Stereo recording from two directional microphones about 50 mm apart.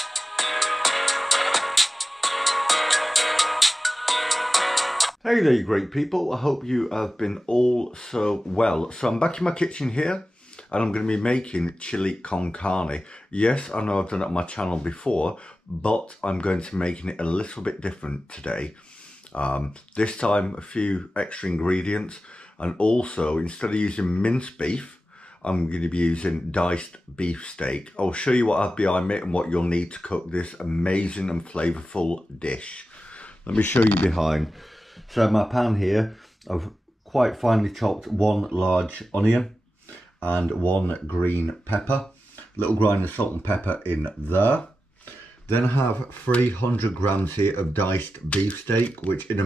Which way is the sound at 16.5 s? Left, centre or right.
Centre.